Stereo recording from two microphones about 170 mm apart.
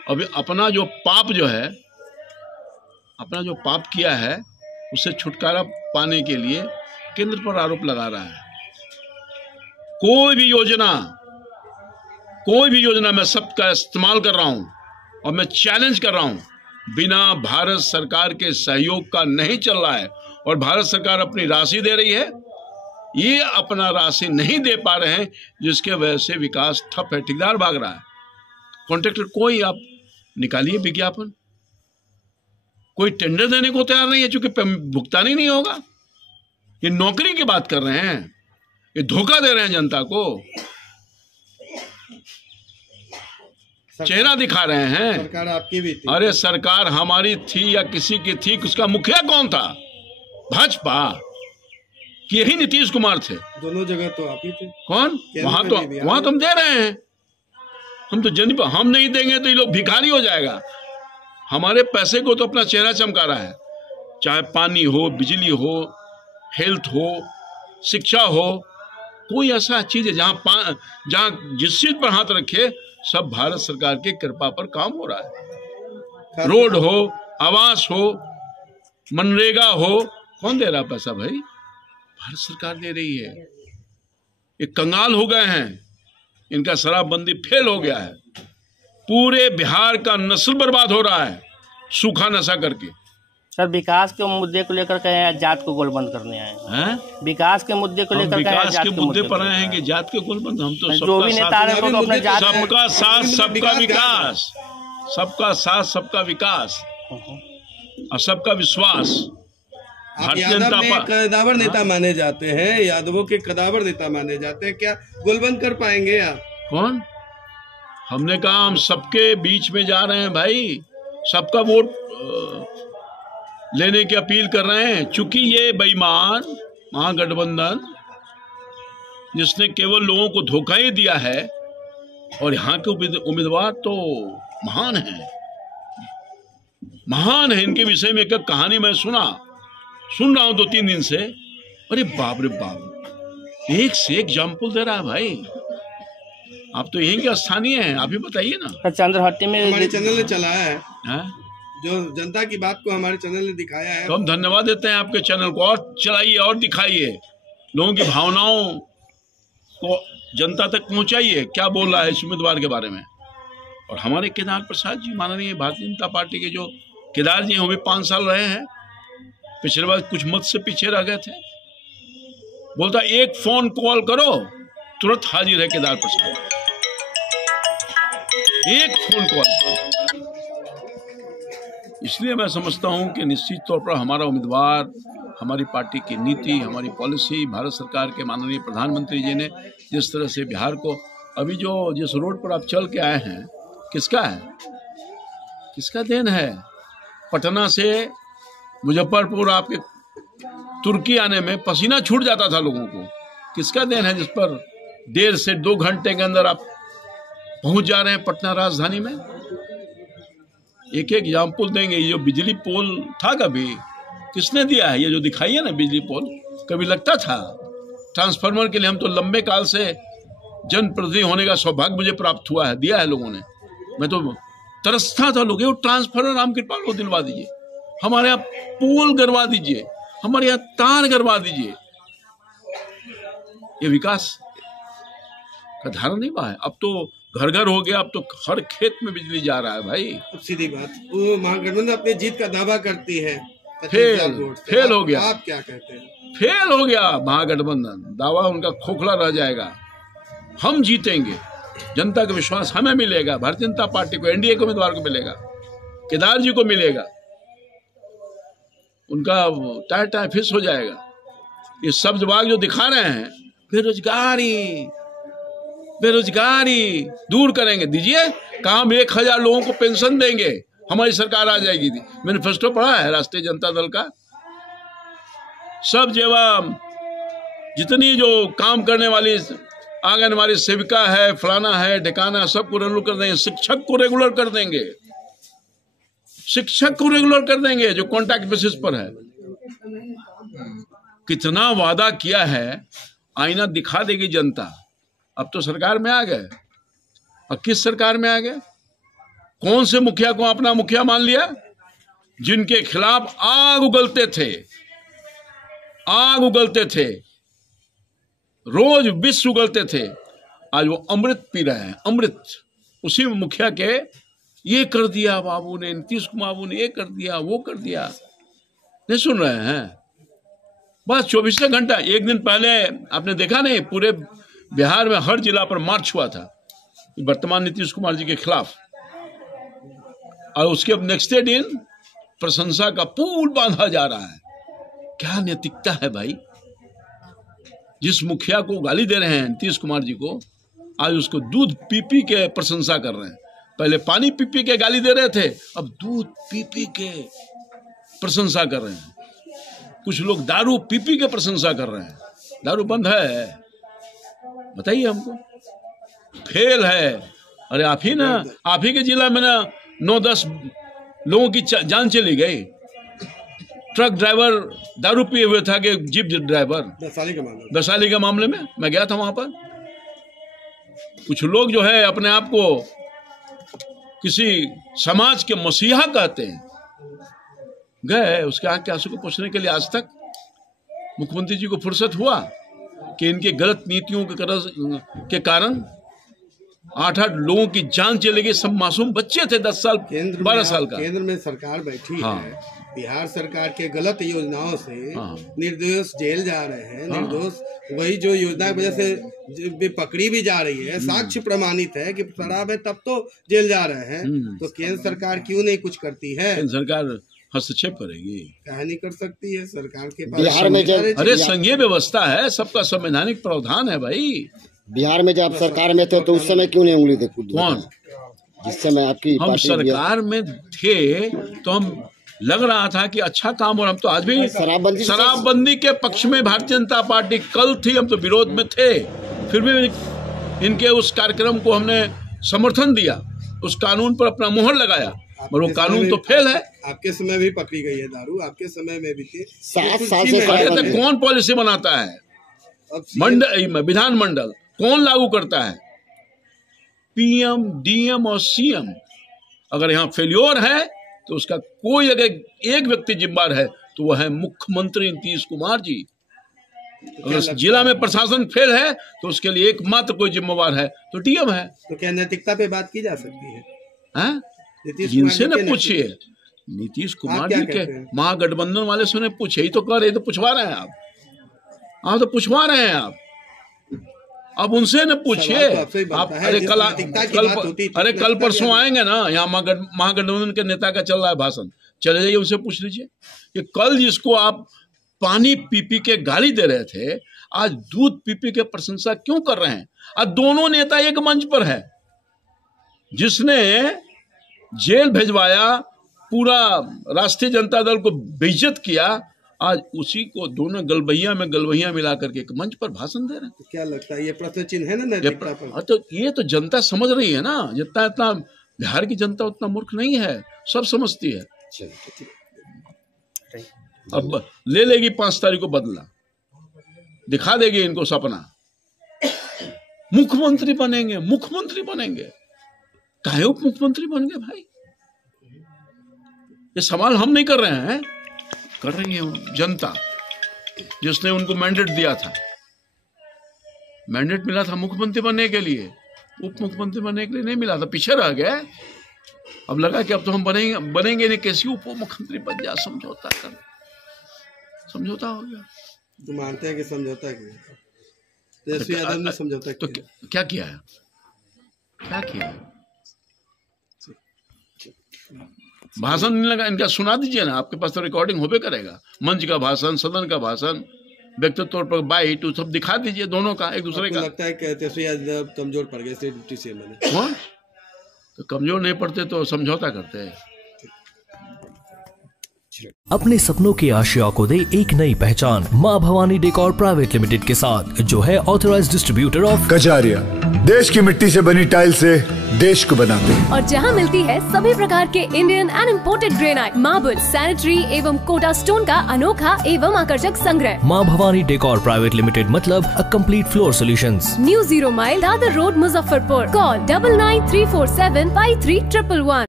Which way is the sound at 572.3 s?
60° right (ahead or behind).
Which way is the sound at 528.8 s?
10° left (ahead or behind).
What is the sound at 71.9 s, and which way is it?
A man's voice, centre (ahead or behind).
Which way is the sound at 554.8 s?
65° right (ahead or behind).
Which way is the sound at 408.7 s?
55° right (ahead or behind).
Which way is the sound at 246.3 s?
Centre (ahead or behind).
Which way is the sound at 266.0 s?
Centre (ahead or behind).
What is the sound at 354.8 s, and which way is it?
A man's voice, centre (ahead or behind).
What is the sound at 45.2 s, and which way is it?
Speech, 65° right (ahead or behind).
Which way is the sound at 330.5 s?
Centre (ahead or behind).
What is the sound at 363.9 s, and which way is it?
A man's voice, 5° right (ahead or behind).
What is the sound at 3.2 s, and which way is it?
A man's voice, centre (ahead or behind).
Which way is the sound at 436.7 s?
60° right (ahead or behind).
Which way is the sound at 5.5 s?
5° right (ahead or behind).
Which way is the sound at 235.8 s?
Centre (ahead or behind).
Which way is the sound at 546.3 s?
70° right (ahead or behind).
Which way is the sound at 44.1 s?
5° right (ahead or behind).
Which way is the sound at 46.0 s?
5° right (ahead or behind).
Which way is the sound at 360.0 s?
5° right (ahead or behind).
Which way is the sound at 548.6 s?
65° right (ahead or behind).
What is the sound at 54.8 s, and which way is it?
A man's voice, 5° right (ahead or behind).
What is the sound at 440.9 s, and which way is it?
A man's voice, centre (ahead or behind).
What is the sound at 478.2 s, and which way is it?
A man's voice, centre (ahead or behind).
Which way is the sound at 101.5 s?
15° right (ahead or behind).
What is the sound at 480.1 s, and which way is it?
A man's voice, centre (ahead or behind).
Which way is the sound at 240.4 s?
60° right (ahead or behind).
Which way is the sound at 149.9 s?
65° right (ahead or behind).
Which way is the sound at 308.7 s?
5° right (ahead or behind).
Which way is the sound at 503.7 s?
60° right (ahead or behind).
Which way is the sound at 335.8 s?
5° right (ahead or behind).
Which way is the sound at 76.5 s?
Centre (ahead or behind).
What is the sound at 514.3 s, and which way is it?
Speech, centre (ahead or behind).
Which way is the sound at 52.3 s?
Centre (ahead or behind).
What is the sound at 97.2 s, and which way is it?
Speech, 15° right (ahead or behind).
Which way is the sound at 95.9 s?
10° right (ahead or behind).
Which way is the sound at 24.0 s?
5° right (ahead or behind).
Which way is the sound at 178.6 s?
5° left (ahead or behind).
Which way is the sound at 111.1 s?
65° right (ahead or behind).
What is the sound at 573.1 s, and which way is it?
A man's voice, centre (ahead or behind).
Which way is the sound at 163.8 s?
Centre (ahead or behind).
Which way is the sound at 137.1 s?
5° right (ahead or behind).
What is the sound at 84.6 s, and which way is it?
A man's voice, 5° right (ahead or behind).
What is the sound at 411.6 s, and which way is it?
A man's voice, centre (ahead or behind).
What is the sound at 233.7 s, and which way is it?
A man's voice, 5° left (ahead or behind).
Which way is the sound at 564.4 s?
65° right (ahead or behind).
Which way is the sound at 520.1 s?
5° left (ahead or behind).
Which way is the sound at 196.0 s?
Centre (ahead or behind).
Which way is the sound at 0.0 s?
5° left (ahead or behind).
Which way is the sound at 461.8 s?
60° right (ahead or behind).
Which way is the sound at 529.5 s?
5° left (ahead or behind).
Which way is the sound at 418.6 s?
45° right (ahead or behind).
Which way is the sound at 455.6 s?
5° right (ahead or behind).